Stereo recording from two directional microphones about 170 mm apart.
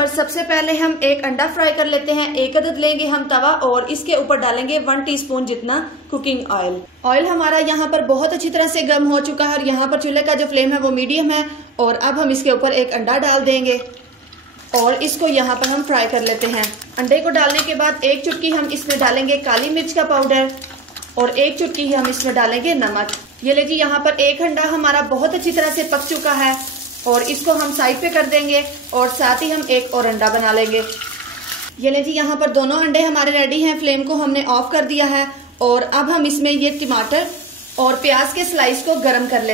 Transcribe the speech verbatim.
और सबसे पहले हम एक अंडा फ्राई कर लेते हैं। एक अदद लेंगे हम तवा और इसके ऊपर डालेंगे वन टीस्पून जितना कुकिंग ऑयल। ऑयल हमारा यहाँ पर बहुत अच्छी तरह से गर्म हो चुका है और यहाँ पर चूल्हे का जो फ्लेम है वो मीडियम है। और अब हम इसके ऊपर एक अंडा डाल देंगे और इसको यहाँ पर हम फ्राई कर लेते हैं। अंडे को डालने के बाद एक चुटकी हम इसमें डालेंगे काली मिर्च का पाउडर और एक चुटकी ही हम इसमें डालेंगे नमक। ये ले जी, यहाँ पर एक अंडा हमारा बहुत अच्छी तरह से पक चुका है और इसको हम साइड पे कर देंगे और साथ ही हम एक और अंडा बना लेंगे। ये ले जी, यहाँ पर दोनों अंडे हमारे रेडी हैं। फ्लेम को हमने ऑफ कर दिया है और अब हम इसमें ये टमाटर और प्याज के स्लाइस को गर्म कर लेंगे।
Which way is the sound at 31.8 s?
45° right (ahead or behind).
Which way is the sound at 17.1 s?
50° right (ahead or behind).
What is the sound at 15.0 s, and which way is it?
A woman's voice, 45° right (ahead or behind).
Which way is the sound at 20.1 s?
45° right (ahead or behind).